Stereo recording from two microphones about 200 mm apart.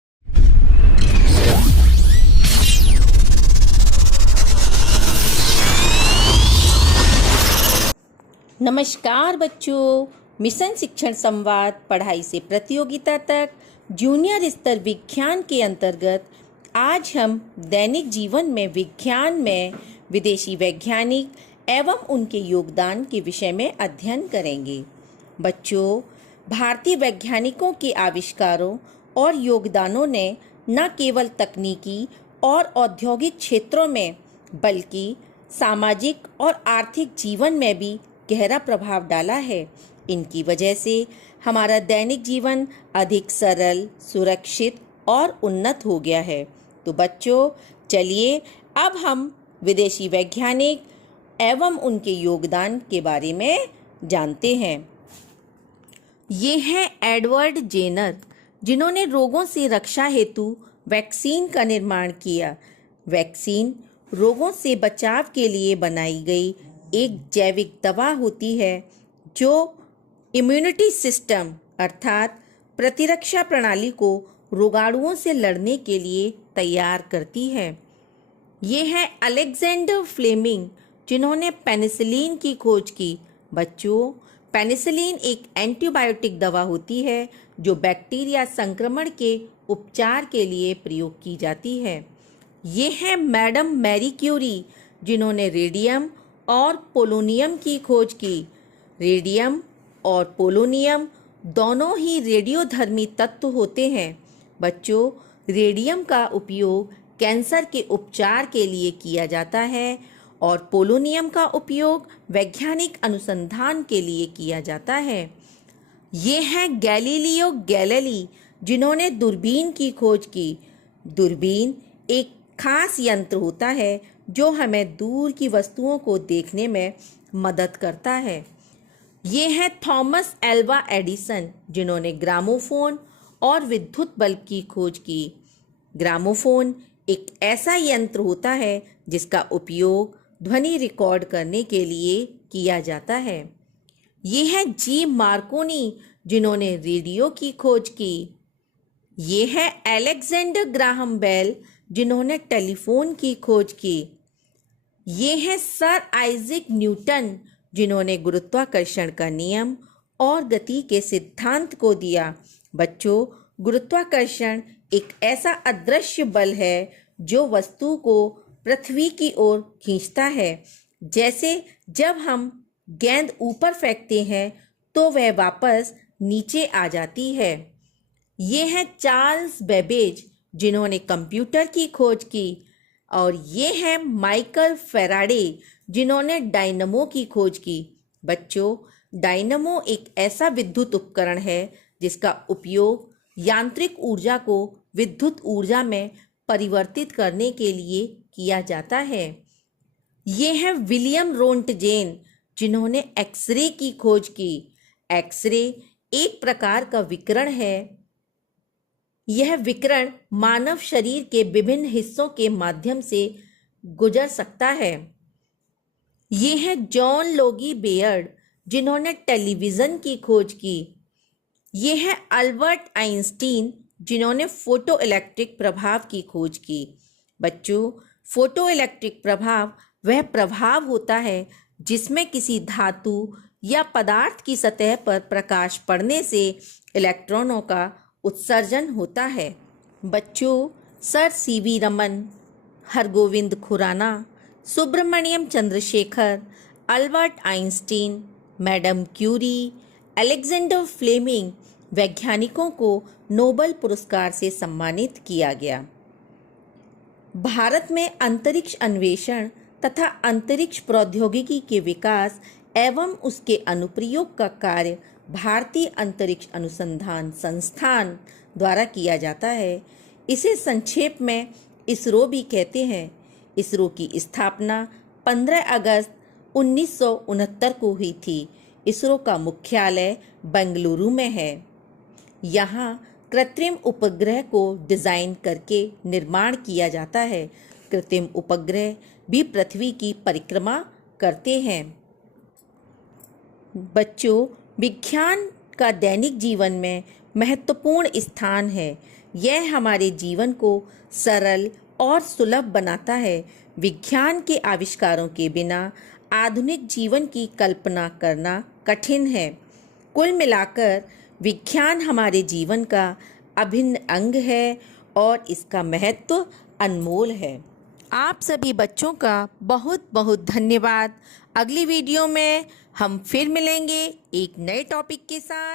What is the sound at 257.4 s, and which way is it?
A woman's voice, 40° left (ahead or behind).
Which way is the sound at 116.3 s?
50° left (ahead or behind).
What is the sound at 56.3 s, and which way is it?
A woman's voice, 40° left (ahead or behind).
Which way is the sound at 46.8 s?
35° left (ahead or behind).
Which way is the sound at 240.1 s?
35° left (ahead or behind).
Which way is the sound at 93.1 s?
45° left (ahead or behind).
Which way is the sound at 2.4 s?
Centre (ahead or behind).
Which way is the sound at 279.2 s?
35° left (ahead or behind).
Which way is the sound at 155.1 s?
45° left (ahead or behind).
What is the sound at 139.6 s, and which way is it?
Speech, 45° left (ahead or behind).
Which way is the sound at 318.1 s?
55° left (ahead or behind).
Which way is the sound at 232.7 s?
50° left (ahead or behind).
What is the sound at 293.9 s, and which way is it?
A woman's voice, 35° left (ahead or behind).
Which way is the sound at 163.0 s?
45° left (ahead or behind).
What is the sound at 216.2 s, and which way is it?
A woman's voice, 45° left (ahead or behind).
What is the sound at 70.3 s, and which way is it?
A woman's voice, 45° left (ahead or behind).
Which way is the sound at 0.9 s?
Centre (ahead or behind).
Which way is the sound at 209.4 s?
40° left (ahead or behind).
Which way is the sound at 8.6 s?
25° left (ahead or behind).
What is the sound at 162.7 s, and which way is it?
Speech, 35° left (ahead or behind).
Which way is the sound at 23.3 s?
30° left (ahead or behind).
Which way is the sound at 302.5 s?
40° left (ahead or behind).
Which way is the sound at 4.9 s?
Centre (ahead or behind).